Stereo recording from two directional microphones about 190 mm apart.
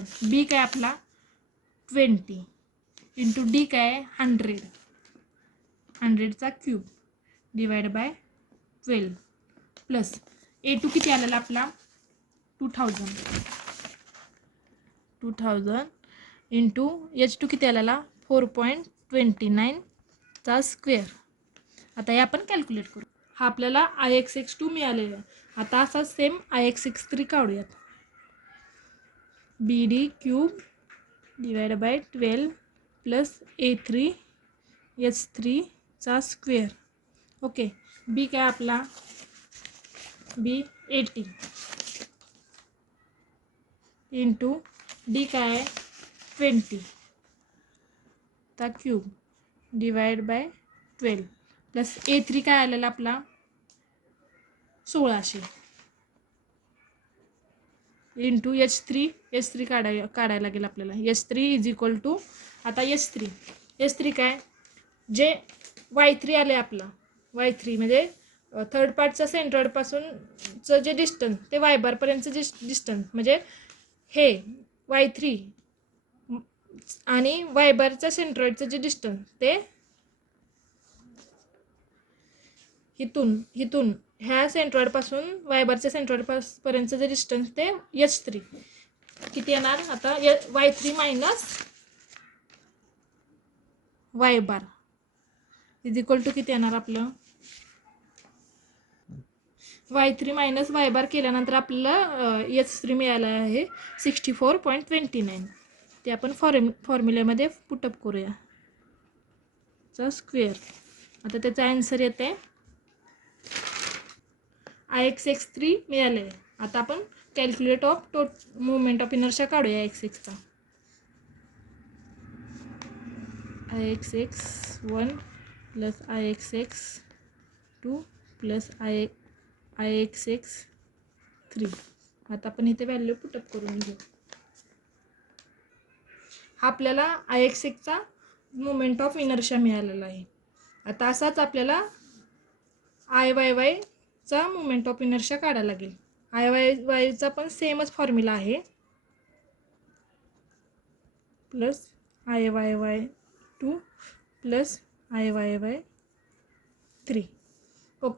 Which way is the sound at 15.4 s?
50° right (ahead or behind).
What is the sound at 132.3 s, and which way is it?
Speech, 45° right (ahead or behind).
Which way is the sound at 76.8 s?
40° right (ahead or behind).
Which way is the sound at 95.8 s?
45° right (ahead or behind).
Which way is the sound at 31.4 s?
45° right (ahead or behind).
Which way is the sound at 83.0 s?
40° right (ahead or behind).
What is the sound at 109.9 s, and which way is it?
A woman's voice, 50° right (ahead or behind).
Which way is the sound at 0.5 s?
40° right (ahead or behind).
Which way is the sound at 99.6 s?
35° right (ahead or behind).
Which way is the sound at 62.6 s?
35° right (ahead or behind).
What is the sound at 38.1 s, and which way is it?
Speech, 30° right (ahead or behind).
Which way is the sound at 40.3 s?
30° right (ahead or behind).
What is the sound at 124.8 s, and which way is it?
Speech, 50° right (ahead or behind).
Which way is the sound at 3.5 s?
35° right (ahead or behind).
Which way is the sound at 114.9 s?
40° right (ahead or behind).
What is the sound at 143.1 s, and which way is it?
A woman's voice, 35° right (ahead or behind).